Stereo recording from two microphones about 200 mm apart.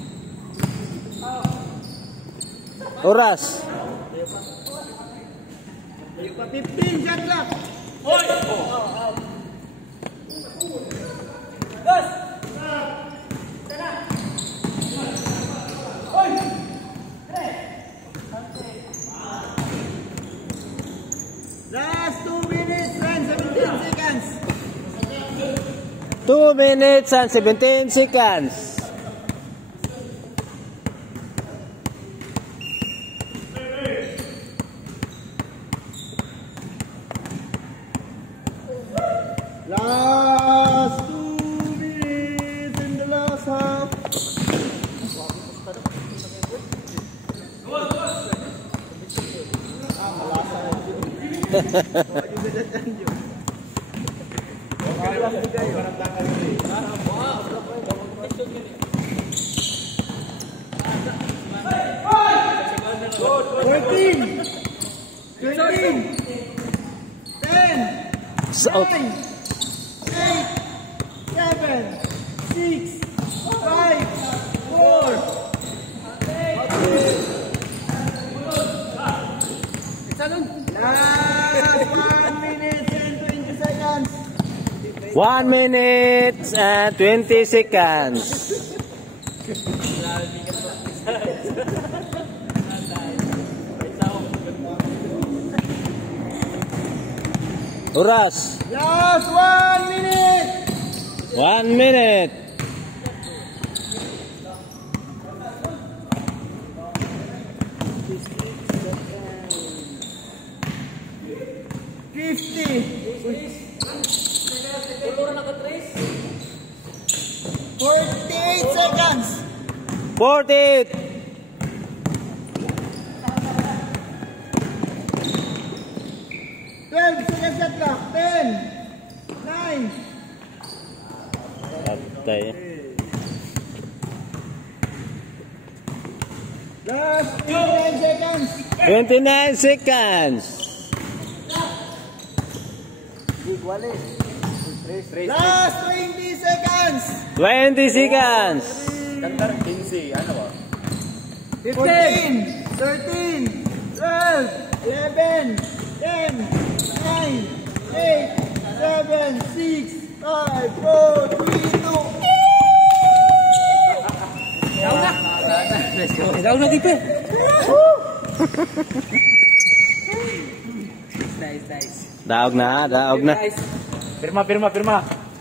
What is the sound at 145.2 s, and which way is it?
A man's voice, 40° right (ahead or behind).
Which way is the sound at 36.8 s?
45° left (ahead or behind).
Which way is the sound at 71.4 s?
45° left (ahead or behind).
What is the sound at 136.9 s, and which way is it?
Speech, 35° left (ahead or behind).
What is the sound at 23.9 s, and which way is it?
Basketball bounce, 45° left (ahead or behind).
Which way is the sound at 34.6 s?
45° left (ahead or behind).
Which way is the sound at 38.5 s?
40° left (ahead or behind).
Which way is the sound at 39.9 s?
30° right (ahead or behind).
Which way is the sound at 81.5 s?
50° left (ahead or behind).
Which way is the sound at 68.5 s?
20° left (ahead or behind).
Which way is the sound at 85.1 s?
10° right (ahead or behind).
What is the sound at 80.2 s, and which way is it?
Basketball bounce, 50° left (ahead or behind).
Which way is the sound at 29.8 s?
45° left (ahead or behind).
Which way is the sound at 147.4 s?
5° left (ahead or behind).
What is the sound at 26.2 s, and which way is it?
Speech, 20° left (ahead or behind).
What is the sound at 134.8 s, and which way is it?
Basketball bounce, 50° left (ahead or behind).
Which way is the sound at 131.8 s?
45° left (ahead or behind).